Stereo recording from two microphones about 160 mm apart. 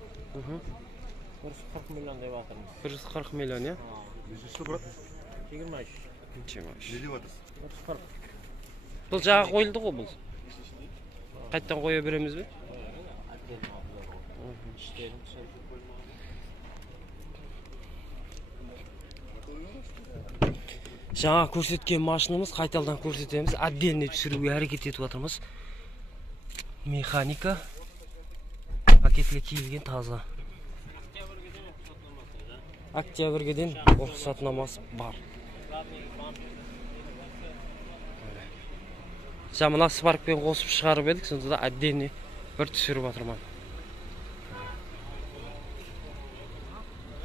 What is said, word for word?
bir yuz qirq million deyapmiz. bir yuz qirq million ya? Nechta brat? yigirma uch. yigirma uch. Ne deyapsiz? bir yuz qirq. Bu jağa qo'yildi-ku bu. Qaytadan qo'ya beramizmi? Жаңа көрсеткен машинамыз қайталдан көрсетеміз. Отдельный түсіруге әрекет етіп отырмыз. Механика пакетке киілген таза. Октябрьге дейін рұқсатнамасы бар. Жаңа мына Спаркпен қосып шығарып едік, сонда да отдельный бір түсіріп отырмын.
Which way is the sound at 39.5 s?
10° left (ahead or behind).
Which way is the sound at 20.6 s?
25° left (ahead or behind).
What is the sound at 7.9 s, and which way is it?
Speech, 55° right (ahead or behind).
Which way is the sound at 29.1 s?
Centre (ahead or behind).